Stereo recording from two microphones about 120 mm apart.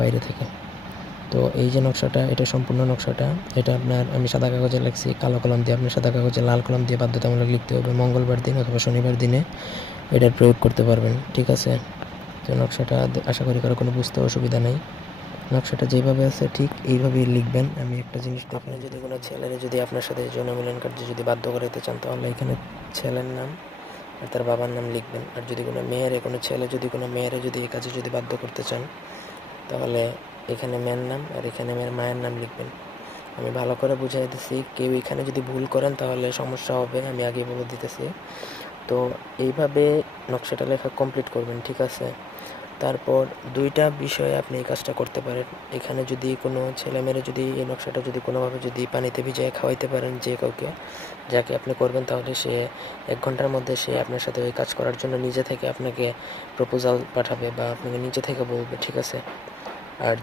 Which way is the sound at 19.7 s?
35° left (ahead or behind).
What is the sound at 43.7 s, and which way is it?
Speech, 55° left (ahead or behind).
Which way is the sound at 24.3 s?
30° left (ahead or behind).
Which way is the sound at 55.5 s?
45° left (ahead or behind).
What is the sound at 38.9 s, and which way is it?
Speech, 25° left (ahead or behind).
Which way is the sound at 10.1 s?
50° left (ahead or behind).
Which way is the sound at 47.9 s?
35° left (ahead or behind).